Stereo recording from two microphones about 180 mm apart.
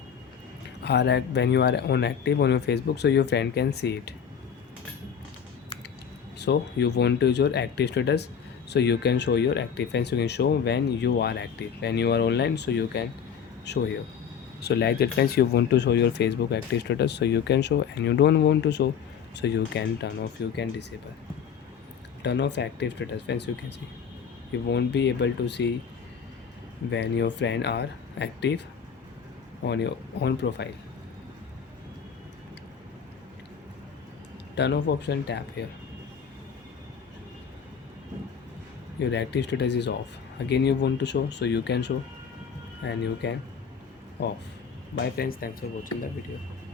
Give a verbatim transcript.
are act when you are on active on your Facebook, so your friend can see it. So you want to use your active status, so you can show your active friends. You can show when you are active, when you are online, so you can show here. So like that friends, you want to show your Facebook active status, so you can show, and you don't want to show, so you can turn off, you can disable. Turn off active status friends. You can see you won't be able to see when your friends are active on your own profile. Turn off option, tap here. Your active status is off. Again you want to show, so you can show, and you can off. Bye friends, thanks for watching the video.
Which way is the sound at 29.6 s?
70° left (ahead or behind).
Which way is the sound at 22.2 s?
75° left (ahead or behind).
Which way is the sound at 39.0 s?
70° left (ahead or behind).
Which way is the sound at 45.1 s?
55° left (ahead or behind).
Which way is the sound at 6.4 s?
70° left (ahead or behind).